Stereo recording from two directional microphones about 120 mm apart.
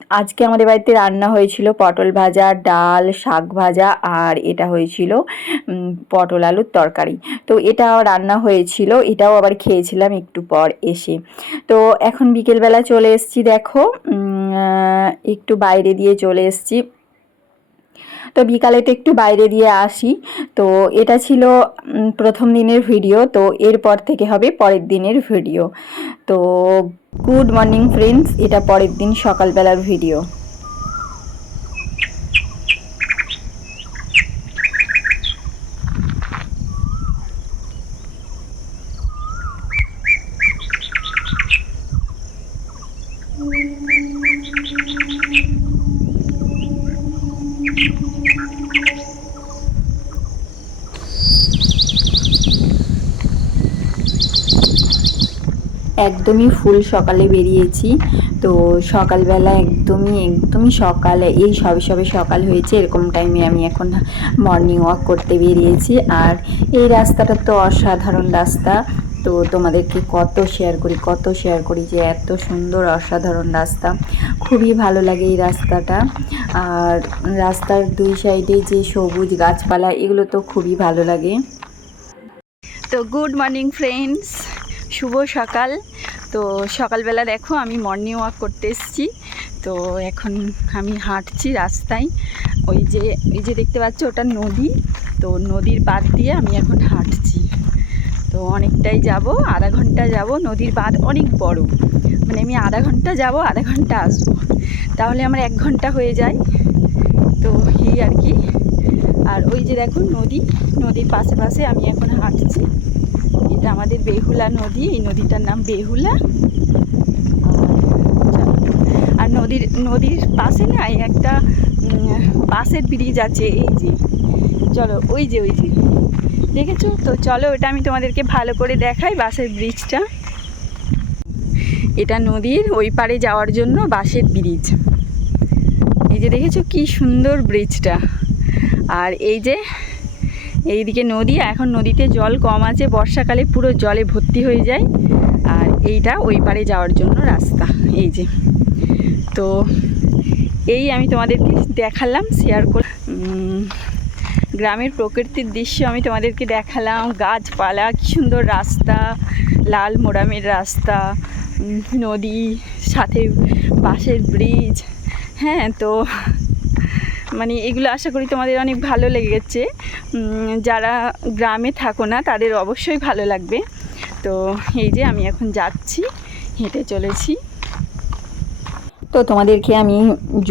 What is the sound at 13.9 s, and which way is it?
Speech, 20° left (ahead or behind).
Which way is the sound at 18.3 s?
25° left (ahead or behind).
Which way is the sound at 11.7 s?
20° left (ahead or behind).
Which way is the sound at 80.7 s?
40° left (ahead or behind).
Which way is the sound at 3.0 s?
20° left (ahead or behind).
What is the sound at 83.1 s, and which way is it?
Speech, 10° left (ahead or behind).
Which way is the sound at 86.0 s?
Centre (ahead or behind).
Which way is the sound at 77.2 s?
5° left (ahead or behind).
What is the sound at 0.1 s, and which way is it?
Speech, 20° left (ahead or behind).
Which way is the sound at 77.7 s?
25° left (ahead or behind).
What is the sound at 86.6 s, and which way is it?
Speech, centre (ahead or behind).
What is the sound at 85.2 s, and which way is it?
Speech, 5° left (ahead or behind).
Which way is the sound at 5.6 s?
5° left (ahead or behind).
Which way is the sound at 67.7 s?
35° left (ahead or behind).